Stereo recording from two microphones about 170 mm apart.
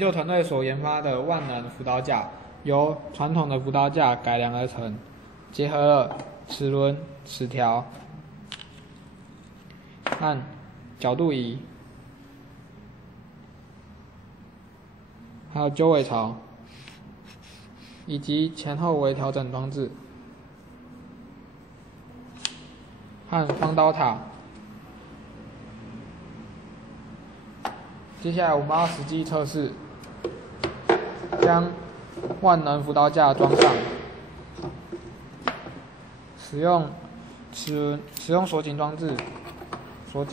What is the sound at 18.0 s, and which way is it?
A man's voice, 25° right (ahead or behind).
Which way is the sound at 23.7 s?
35° right (ahead or behind).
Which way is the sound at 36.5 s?
20° right (ahead or behind).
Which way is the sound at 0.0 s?
35° right (ahead or behind).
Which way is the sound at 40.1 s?
25° right (ahead or behind).